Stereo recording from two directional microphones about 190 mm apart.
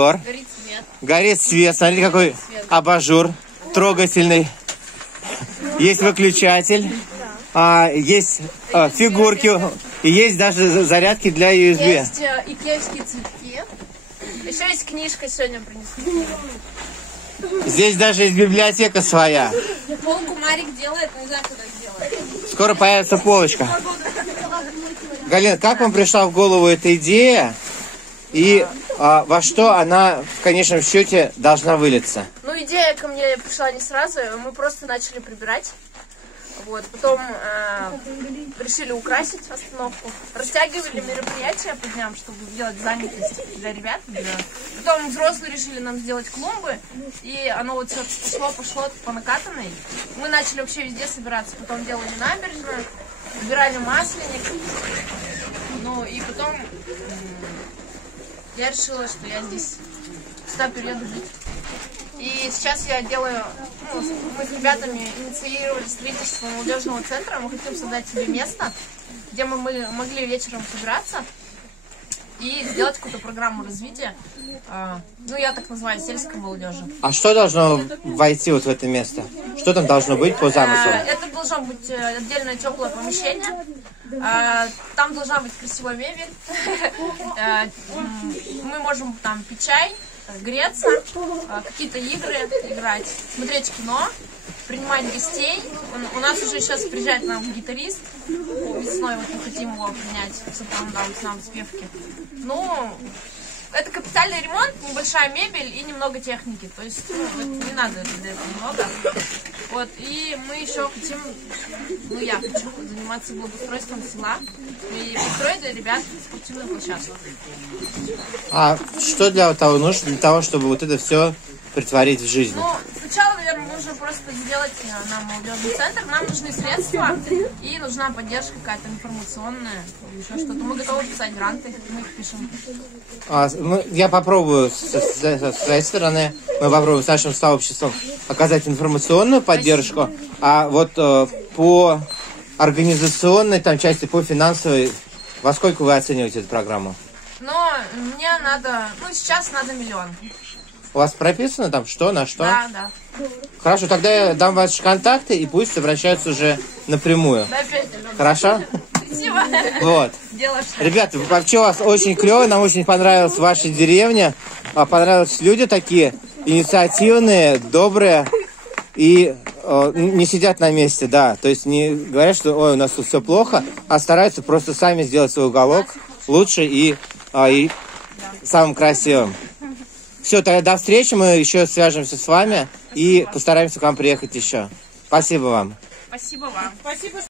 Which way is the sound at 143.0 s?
25° left (ahead or behind).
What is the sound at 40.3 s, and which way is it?
A woman's voice, 10° left (ahead or behind).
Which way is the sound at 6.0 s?
5° left (ahead or behind).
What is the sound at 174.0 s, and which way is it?
Speech, 30° left (ahead or behind).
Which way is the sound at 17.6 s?
5° left (ahead or behind).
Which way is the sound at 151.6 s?
5° left (ahead or behind).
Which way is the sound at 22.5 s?
5° left (ahead or behind).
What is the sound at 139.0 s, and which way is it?
Speech, centre (ahead or behind).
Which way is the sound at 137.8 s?
25° left (ahead or behind).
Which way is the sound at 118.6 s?
Centre (ahead or behind).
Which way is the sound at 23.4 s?
10° left (ahead or behind).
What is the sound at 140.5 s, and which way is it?
Speech, centre (ahead or behind).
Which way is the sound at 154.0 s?
5° left (ahead or behind).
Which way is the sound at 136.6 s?
25° left (ahead or behind).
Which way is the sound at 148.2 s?
10° left (ahead or behind).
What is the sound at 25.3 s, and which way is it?
Speech, centre (ahead or behind).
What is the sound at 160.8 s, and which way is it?
A man's voice, 5° left (ahead or behind).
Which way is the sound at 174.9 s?
5° left (ahead or behind).